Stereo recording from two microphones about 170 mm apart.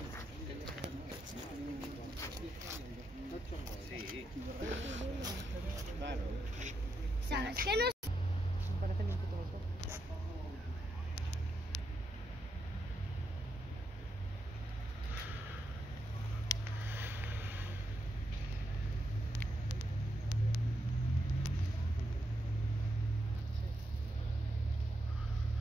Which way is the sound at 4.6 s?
90° right.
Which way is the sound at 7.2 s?
75° right (ahead or behind).